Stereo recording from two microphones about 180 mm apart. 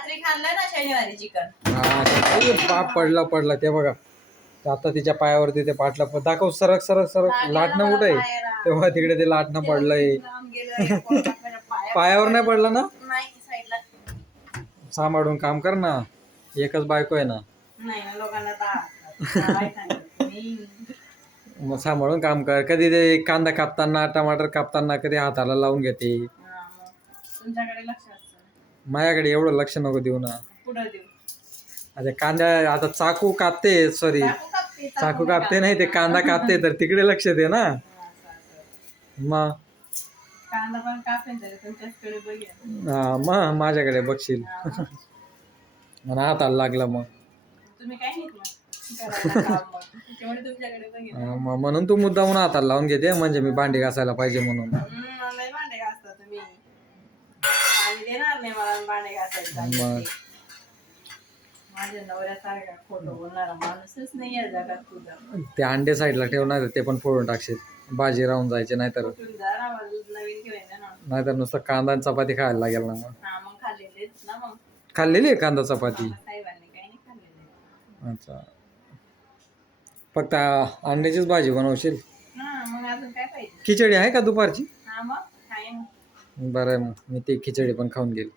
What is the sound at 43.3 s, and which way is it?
Speech, 20° right (ahead or behind).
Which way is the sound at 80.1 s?
10° right (ahead or behind).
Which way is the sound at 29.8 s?
5° right (ahead or behind).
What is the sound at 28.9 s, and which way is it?
Speech, 15° right (ahead or behind).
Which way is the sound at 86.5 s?
5° left (ahead or behind).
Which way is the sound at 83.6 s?
20° right (ahead or behind).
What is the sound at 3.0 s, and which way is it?
Speech, 20° right (ahead or behind).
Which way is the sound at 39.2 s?
15° right (ahead or behind).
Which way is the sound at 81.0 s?
30° right (ahead or behind).